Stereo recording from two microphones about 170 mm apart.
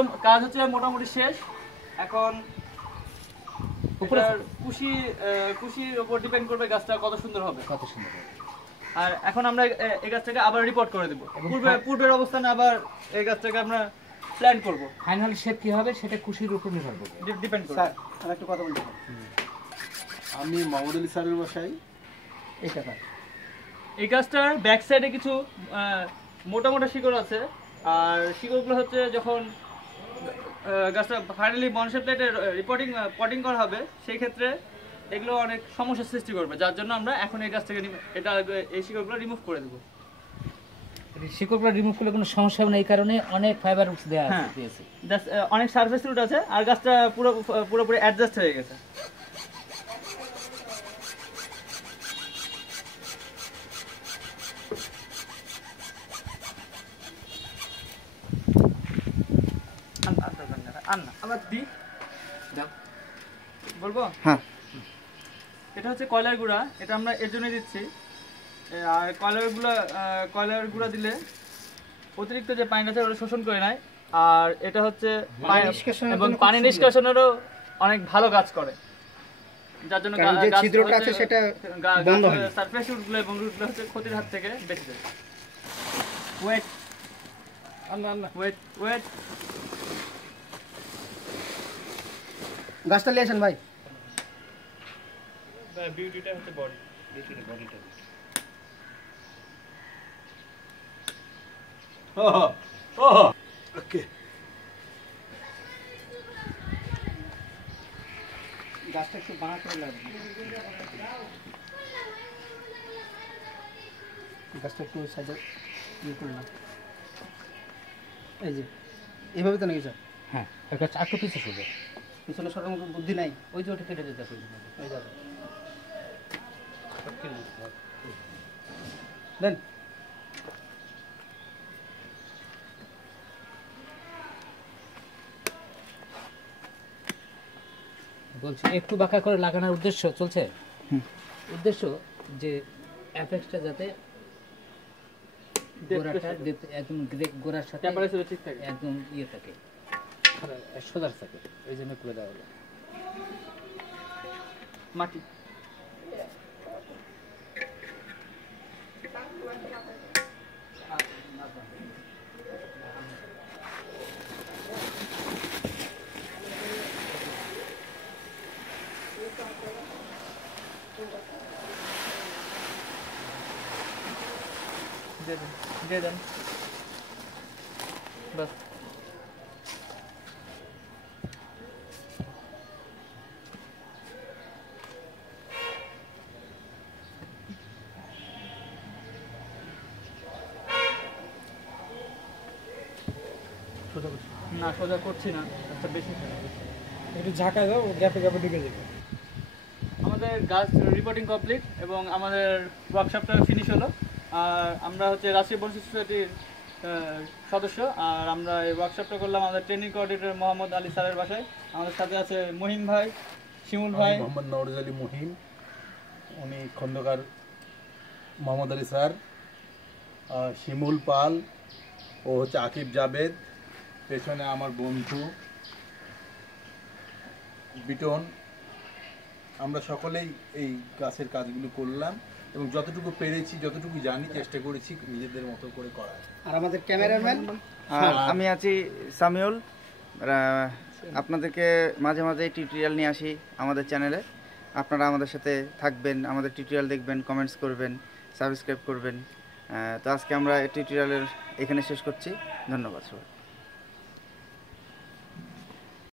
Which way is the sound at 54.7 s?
25° left (ahead or behind).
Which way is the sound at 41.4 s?
50° right (ahead or behind).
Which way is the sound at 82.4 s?
10° left (ahead or behind).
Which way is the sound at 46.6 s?
10° left (ahead or behind).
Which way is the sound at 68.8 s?
15° left (ahead or behind).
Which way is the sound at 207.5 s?
10° right (ahead or behind).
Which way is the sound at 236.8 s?
60° right (ahead or behind).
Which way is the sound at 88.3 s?
15° left (ahead or behind).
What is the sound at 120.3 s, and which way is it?
Speech, 40° left (ahead or behind).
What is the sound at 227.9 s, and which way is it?
Speech, 20° right (ahead or behind).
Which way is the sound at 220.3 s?
15° right (ahead or behind).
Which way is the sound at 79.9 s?
5° left (ahead or behind).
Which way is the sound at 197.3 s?
50° left (ahead or behind).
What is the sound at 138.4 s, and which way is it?
Speech, 35° left (ahead or behind).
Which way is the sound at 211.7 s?
25° right (ahead or behind).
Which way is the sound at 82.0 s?
75° right (ahead or behind).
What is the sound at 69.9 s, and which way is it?
Speech, 15° left (ahead or behind).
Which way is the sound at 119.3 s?
5° right (ahead or behind).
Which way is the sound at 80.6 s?
65° right (ahead or behind).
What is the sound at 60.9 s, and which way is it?
Speech, 15° left (ahead or behind).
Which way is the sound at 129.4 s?
10° right (ahead or behind).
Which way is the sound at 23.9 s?
Centre (ahead or behind).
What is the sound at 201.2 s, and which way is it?
Speech, 10° right (ahead or behind).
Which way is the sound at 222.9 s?
10° left (ahead or behind).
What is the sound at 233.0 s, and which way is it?
Speech, 10° right (ahead or behind).